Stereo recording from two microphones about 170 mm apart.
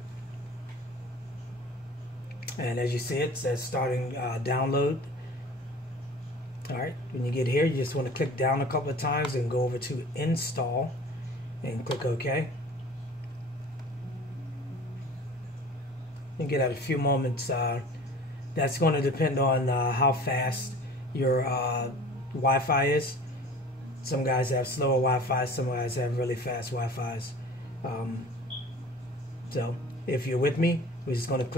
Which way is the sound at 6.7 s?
65° left (ahead or behind).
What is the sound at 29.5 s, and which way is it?
Speech, 60° left (ahead or behind).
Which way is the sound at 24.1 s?
60° left (ahead or behind).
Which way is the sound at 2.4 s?
65° left (ahead or behind).